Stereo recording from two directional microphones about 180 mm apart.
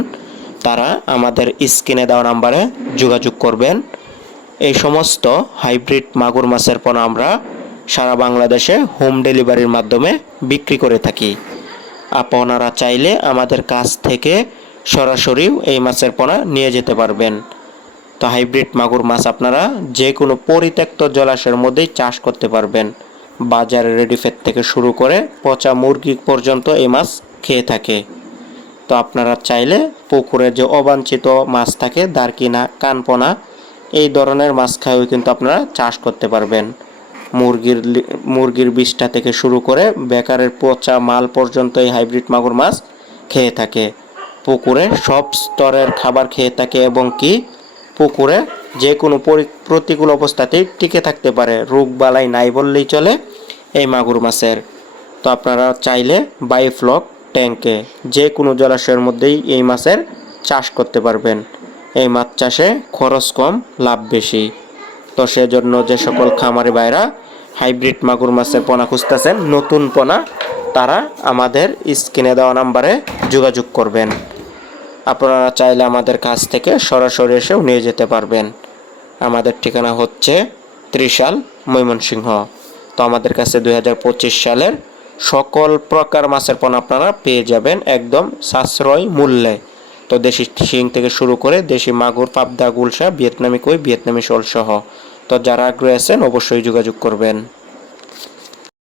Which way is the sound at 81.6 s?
25° left (ahead or behind).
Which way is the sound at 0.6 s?
45° left (ahead or behind).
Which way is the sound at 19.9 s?
30° left (ahead or behind).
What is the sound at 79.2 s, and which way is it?
Speech, 35° left (ahead or behind).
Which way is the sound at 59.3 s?
25° left (ahead or behind).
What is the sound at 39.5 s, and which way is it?
Speech, 25° left (ahead or behind).